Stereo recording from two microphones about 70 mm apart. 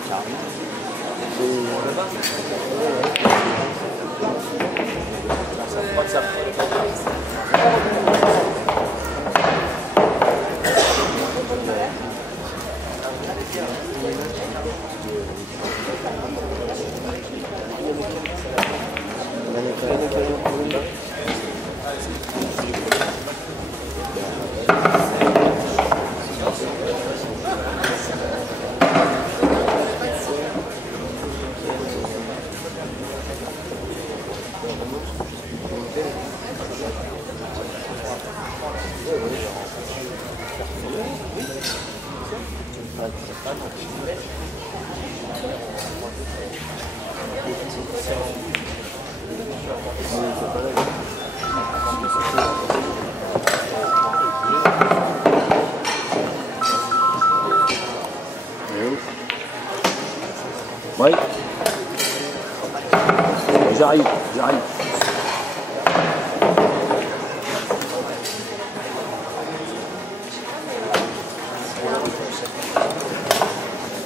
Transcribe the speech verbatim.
Oui. J'arrive, j'arrive.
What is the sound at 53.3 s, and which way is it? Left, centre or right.
Telephone dialing, right.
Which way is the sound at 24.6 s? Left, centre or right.
Centre.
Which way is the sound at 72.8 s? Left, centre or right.
Centre.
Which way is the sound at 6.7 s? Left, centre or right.
Left.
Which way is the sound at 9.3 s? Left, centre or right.
Left.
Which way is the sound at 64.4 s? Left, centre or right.
Left.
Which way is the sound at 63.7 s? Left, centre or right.
Left.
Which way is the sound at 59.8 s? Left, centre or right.
Centre.